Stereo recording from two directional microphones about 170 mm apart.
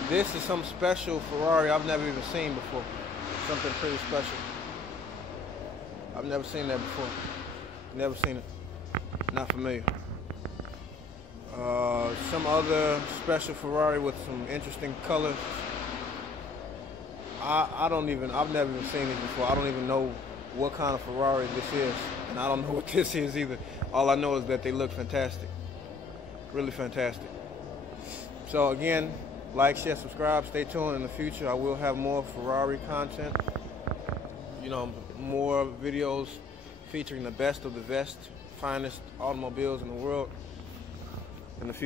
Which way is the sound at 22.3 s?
10° right (ahead or behind).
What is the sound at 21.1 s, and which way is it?
Speech, 20° right (ahead or behind).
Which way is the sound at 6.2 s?
5° right (ahead or behind).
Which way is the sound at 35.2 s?
5° right (ahead or behind).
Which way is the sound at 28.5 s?
10° right (ahead or behind).